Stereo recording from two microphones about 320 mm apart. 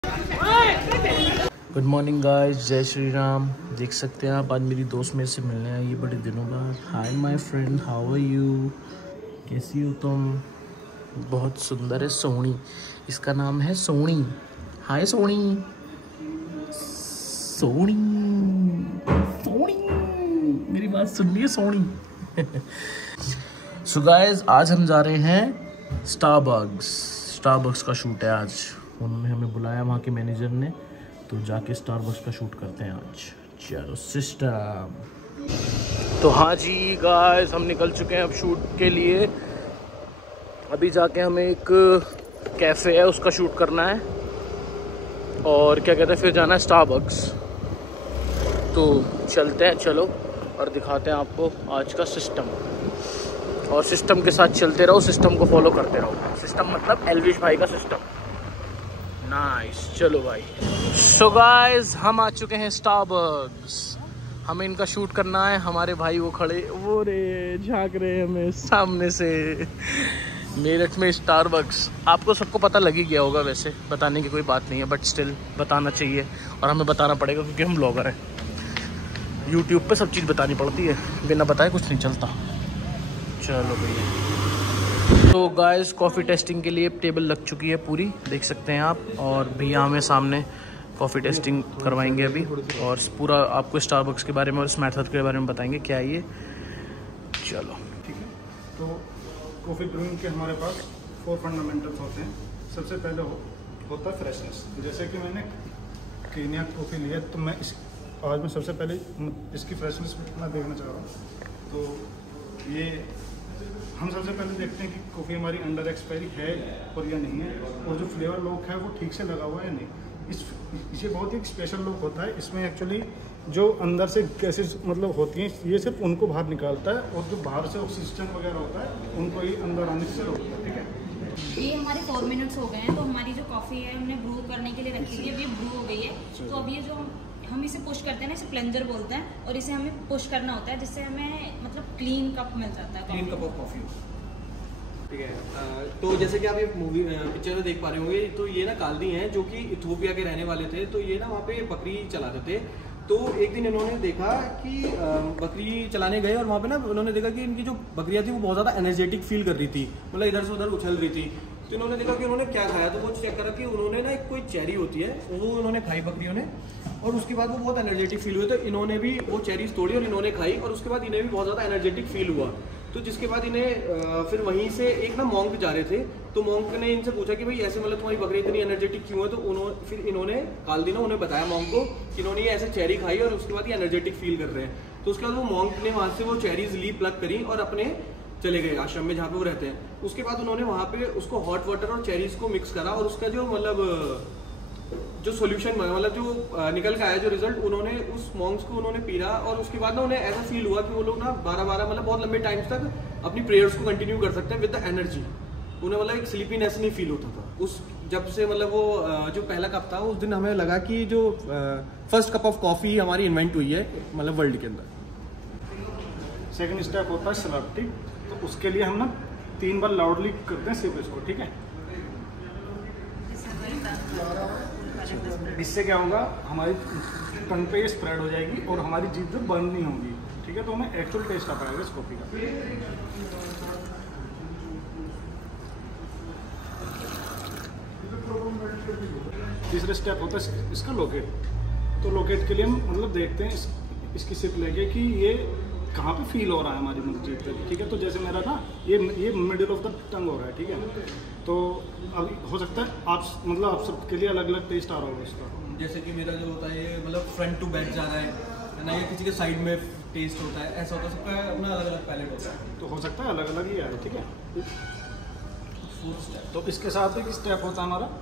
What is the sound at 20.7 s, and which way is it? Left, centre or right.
Speech, centre.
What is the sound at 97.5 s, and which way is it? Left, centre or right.
Speech, centre.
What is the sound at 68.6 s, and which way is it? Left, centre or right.
Speech, centre.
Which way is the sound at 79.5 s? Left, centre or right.
Centre.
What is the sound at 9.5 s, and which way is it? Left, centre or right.
Speech, centre.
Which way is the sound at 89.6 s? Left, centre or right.
Centre.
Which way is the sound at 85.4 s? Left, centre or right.
Centre.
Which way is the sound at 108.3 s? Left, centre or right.
Centre.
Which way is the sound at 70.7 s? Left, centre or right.
Centre.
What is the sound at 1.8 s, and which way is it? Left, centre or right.
Speech, centre.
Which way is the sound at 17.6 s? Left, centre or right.
Centre.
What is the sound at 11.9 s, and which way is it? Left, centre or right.
Speech, centre.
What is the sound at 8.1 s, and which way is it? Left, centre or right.
Speech, centre.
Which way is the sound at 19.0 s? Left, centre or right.
Centre.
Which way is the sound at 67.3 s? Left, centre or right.
Right.